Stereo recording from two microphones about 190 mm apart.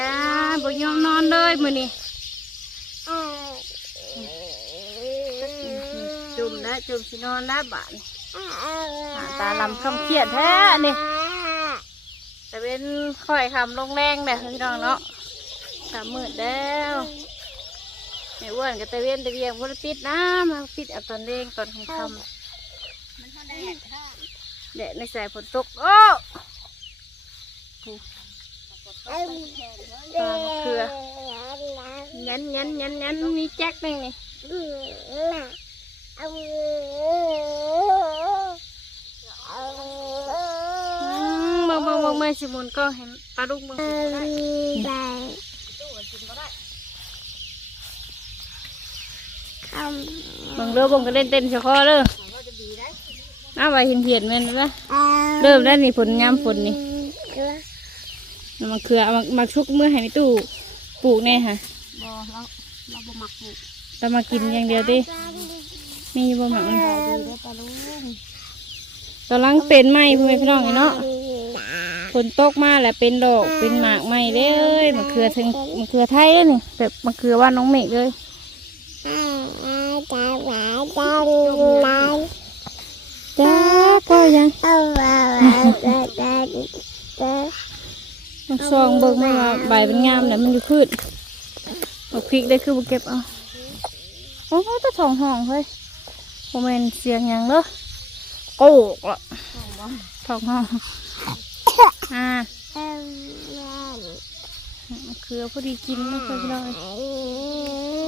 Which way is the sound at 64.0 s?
40° right (ahead or behind).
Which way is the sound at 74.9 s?
50° right (ahead or behind).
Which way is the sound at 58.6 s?
35° right (ahead or behind).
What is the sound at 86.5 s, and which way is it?
Speech, 25° left (ahead or behind).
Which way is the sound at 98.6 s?
5° right (ahead or behind).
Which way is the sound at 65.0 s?
55° right (ahead or behind).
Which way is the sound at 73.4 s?
55° right (ahead or behind).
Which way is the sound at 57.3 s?
50° right (ahead or behind).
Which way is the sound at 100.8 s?
20° right (ahead or behind).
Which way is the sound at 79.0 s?
50° right (ahead or behind).